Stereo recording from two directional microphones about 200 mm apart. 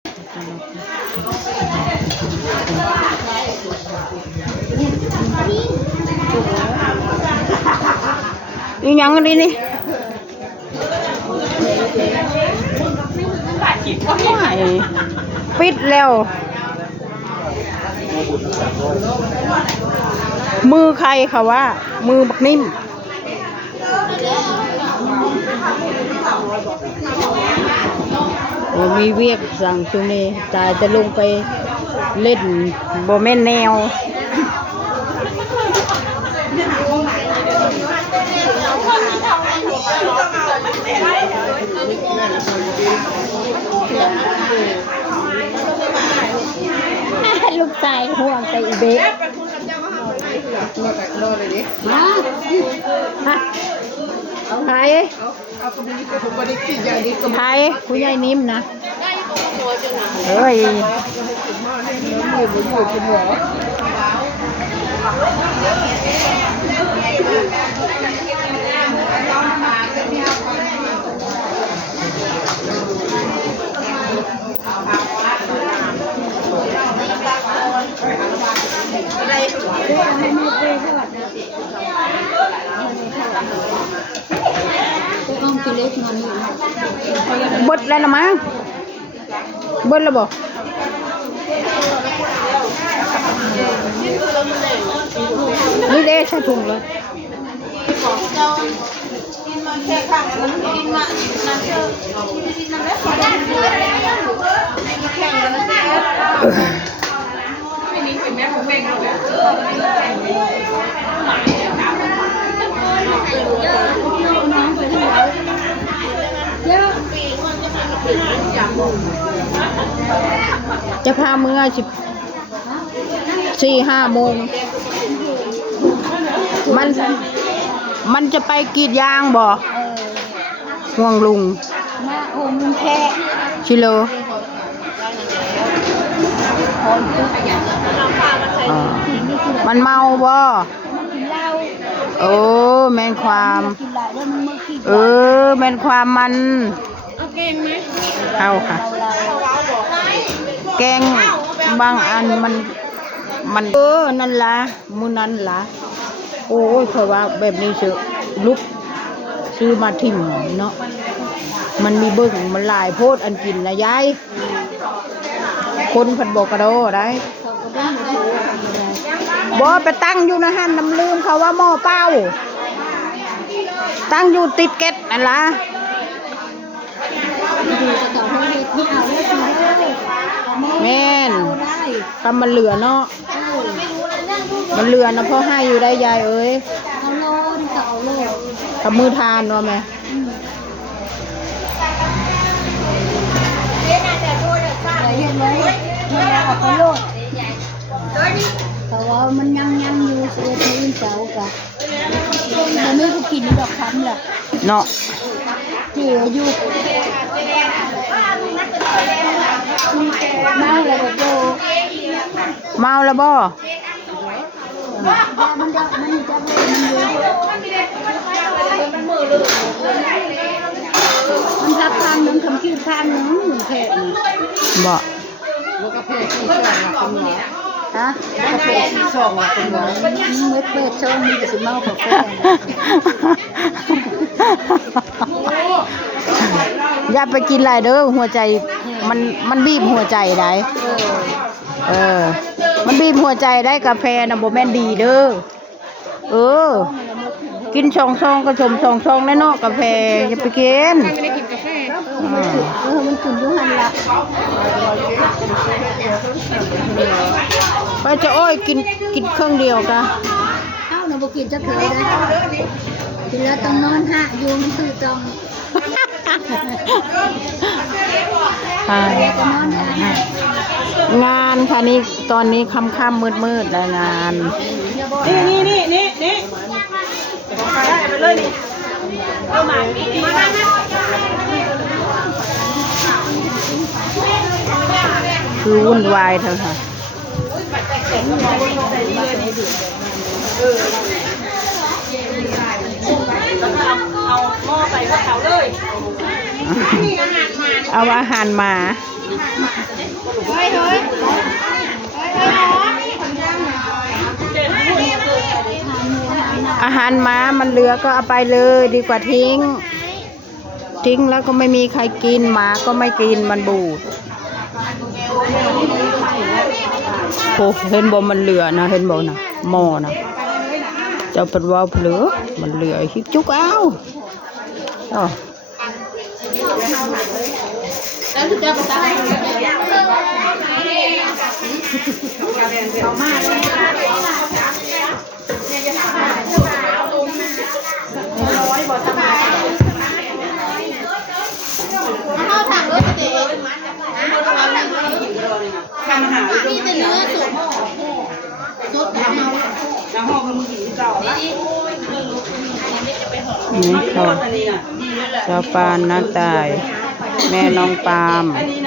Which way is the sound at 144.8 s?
10° left (ahead or behind).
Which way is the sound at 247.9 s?
5° right (ahead or behind).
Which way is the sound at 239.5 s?
20° left (ahead or behind).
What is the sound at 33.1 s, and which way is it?
A man's voice, 10° left (ahead or behind).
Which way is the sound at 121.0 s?
20° left (ahead or behind).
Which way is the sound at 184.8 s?
10° left (ahead or behind).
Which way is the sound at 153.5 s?
20° left (ahead or behind).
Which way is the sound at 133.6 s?
20° left (ahead or behind).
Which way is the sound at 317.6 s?
25° left (ahead or behind).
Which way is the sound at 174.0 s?
5° left (ahead or behind).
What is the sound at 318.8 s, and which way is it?
Speech, 15° left (ahead or behind).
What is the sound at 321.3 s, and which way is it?
Speech, 25° left (ahead or behind).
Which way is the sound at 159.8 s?
20° left (ahead or behind).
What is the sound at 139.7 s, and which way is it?
Speech, 15° left (ahead or behind).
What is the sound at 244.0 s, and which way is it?
Speech, centre (ahead or behind).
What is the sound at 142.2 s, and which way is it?
Speech, 20° left (ahead or behind).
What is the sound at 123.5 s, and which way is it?
Speech, 25° left (ahead or behind).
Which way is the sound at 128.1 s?
25° left (ahead or behind).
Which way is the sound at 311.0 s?
35° left (ahead or behind).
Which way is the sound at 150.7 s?
10° left (ahead or behind).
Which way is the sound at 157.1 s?
20° left (ahead or behind).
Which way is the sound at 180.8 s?
25° left (ahead or behind).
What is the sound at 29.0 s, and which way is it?
Speech, 25° left (ahead or behind).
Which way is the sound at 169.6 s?
Centre (ahead or behind).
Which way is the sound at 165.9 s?
15° left (ahead or behind).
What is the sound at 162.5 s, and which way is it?
Speech, 20° left (ahead or behind).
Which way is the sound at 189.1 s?
25° left (ahead or behind).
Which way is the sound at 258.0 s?
30° left (ahead or behind).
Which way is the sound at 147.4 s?
50° right (ahead or behind).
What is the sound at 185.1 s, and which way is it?
Speech, 25° left (ahead or behind).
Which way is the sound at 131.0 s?
15° left (ahead or behind).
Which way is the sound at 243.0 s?
20° left (ahead or behind).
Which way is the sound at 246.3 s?
20° left (ahead or behind).